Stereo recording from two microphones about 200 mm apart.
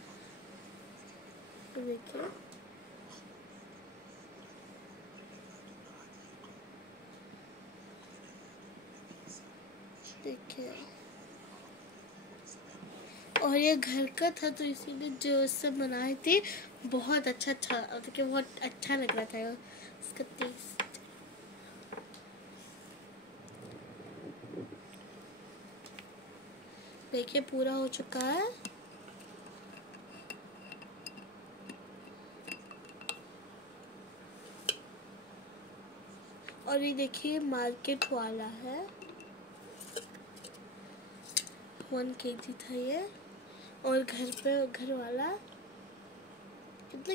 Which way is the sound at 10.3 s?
50° left (ahead or behind).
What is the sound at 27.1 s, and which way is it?
Speech, 55° left (ahead or behind).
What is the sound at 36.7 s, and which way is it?
Speech, 50° left (ahead or behind).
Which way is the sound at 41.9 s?
50° left (ahead or behind).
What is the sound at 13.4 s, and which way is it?
Speech, 45° left (ahead or behind).